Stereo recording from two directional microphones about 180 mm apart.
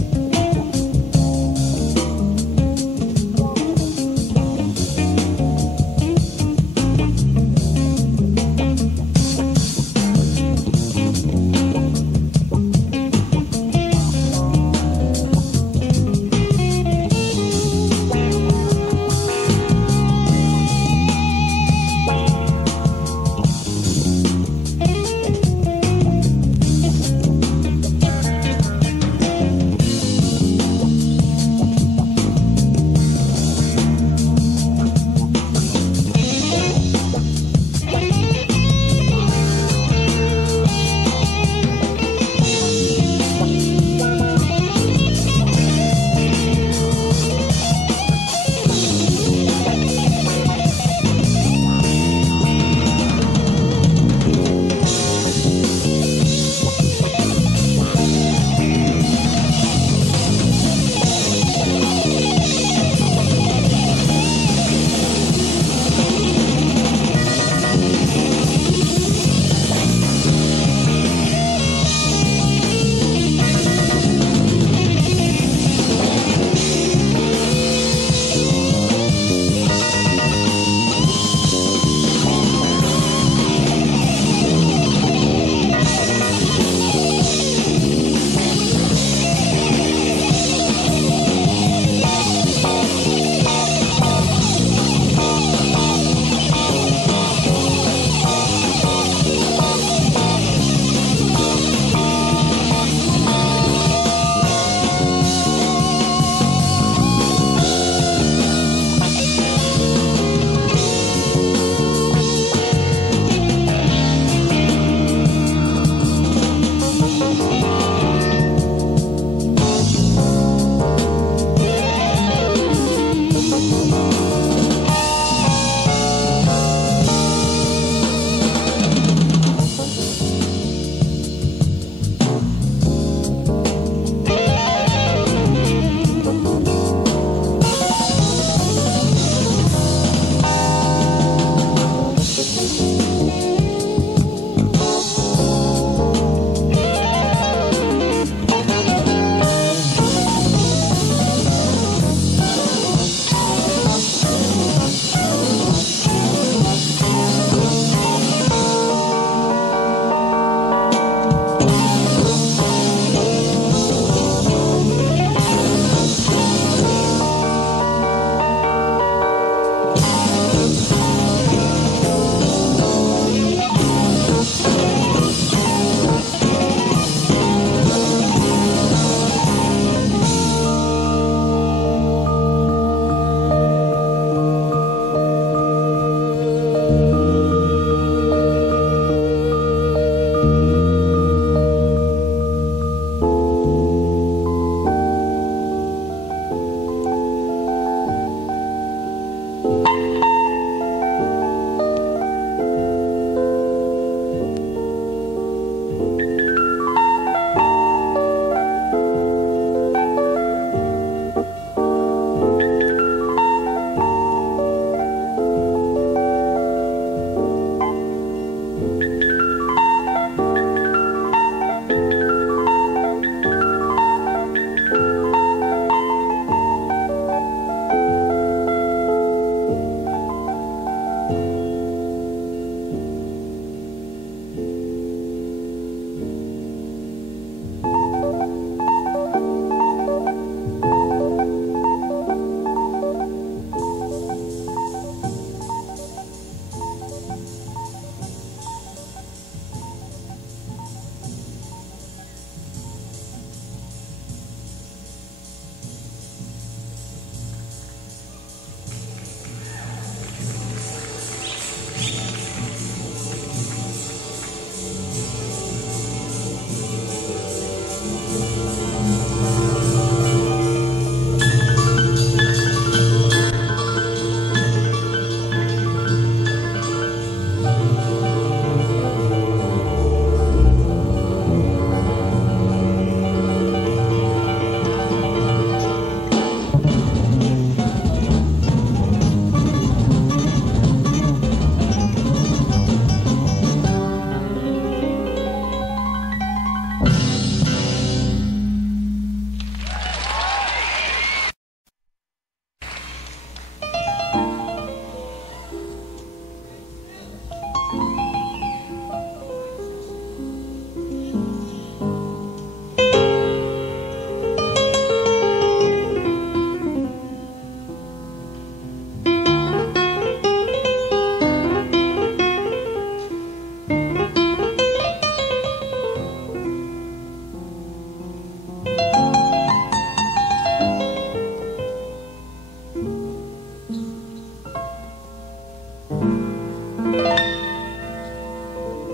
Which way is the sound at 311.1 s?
35° left (ahead or behind).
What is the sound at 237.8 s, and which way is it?
Music, 35° left (ahead or behind).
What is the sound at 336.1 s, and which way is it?
Music, 35° left (ahead or behind).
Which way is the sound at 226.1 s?
35° left (ahead or behind).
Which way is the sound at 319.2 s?
35° left (ahead or behind).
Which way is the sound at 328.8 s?
35° left (ahead or behind).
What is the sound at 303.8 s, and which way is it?
Music, 35° left (ahead or behind).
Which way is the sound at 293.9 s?
25° left (ahead or behind).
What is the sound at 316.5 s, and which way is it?
Music, 30° left (ahead or behind).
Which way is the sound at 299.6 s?
30° left (ahead or behind).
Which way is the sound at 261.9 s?
30° left (ahead or behind).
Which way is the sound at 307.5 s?
30° left (ahead or behind).